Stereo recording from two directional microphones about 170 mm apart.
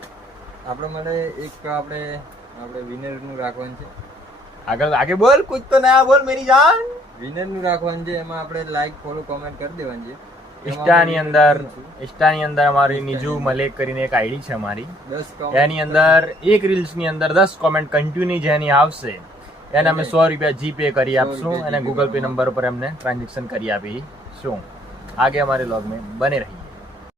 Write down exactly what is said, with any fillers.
આપણે માટે એક આપણે આપણે વિનર નું રાખવાનું છે. આગળ આગે બોલ, કુછ તો નયા બોલ મેરી જાન. વિનર નું રાખવાનું છે, એમાં આપણે લાઈક ફોલો કોમેન્ટ કરી દેવાનું છે. ઇન્સ્ટાની અંદર ઇન્સ્ટાની અંદર અમારી નિજુ મલેક કરીને એક આઈડી છે અમારી, એની અંદર એક રીલ્સ ની અંદર દસ કોમેન્ટ કન્ટિન્યુ જેની આવશે એને અમે સો રૂપિયા જીપે કરી આપશું અને ગૂગલ પે નંબર પર એમને ટ્રાન્ઝેક્શન કરી આપીશું. આગે અમારે લોગ में बने रहिए.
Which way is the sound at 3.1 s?
10° right (ahead or behind).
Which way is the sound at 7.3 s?
20° right (ahead or behind).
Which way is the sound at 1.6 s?
10° right (ahead or behind).